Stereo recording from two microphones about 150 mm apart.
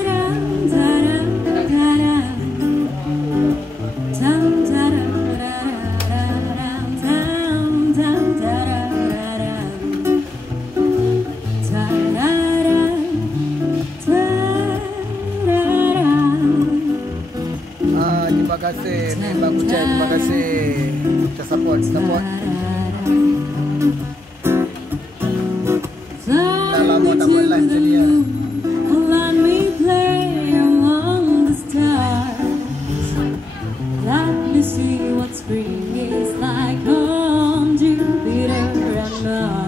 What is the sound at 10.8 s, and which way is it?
Music, 20° right (ahead or behind).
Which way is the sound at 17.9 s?
75° right (ahead or behind).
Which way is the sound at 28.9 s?
15° right (ahead or behind).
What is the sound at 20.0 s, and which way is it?
Music, 65° right (ahead or behind).